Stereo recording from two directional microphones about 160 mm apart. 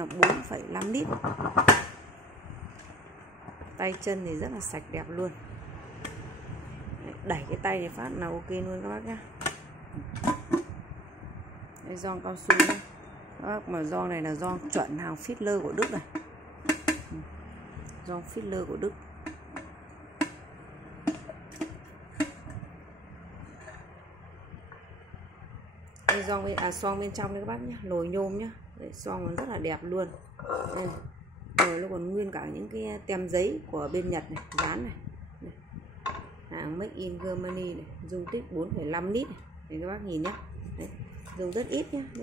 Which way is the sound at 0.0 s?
20° right (ahead or behind).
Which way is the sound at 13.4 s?
20° right (ahead or behind).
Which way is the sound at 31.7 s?
20° right (ahead or behind).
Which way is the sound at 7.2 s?
15° right (ahead or behind).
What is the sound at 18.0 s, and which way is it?
Speech, 25° right (ahead or behind).